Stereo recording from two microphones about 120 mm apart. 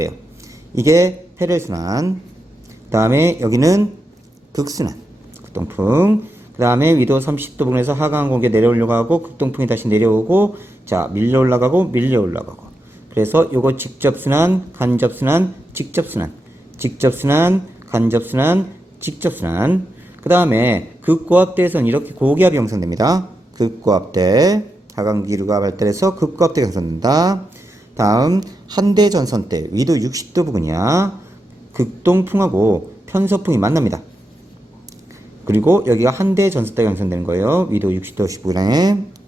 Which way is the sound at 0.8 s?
25° right (ahead or behind).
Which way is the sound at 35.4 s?
20° right (ahead or behind).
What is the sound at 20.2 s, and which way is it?
A man's voice, 20° right (ahead or behind).